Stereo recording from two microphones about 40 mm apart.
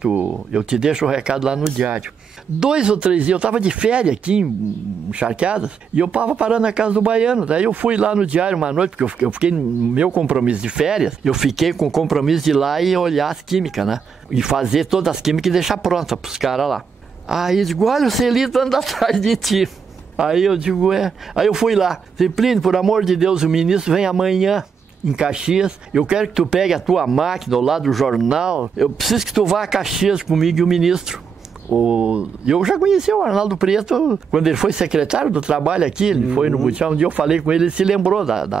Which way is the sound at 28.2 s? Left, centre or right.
Right.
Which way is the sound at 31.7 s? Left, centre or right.
Right.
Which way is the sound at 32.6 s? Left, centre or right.
Centre.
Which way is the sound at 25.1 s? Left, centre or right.
Right.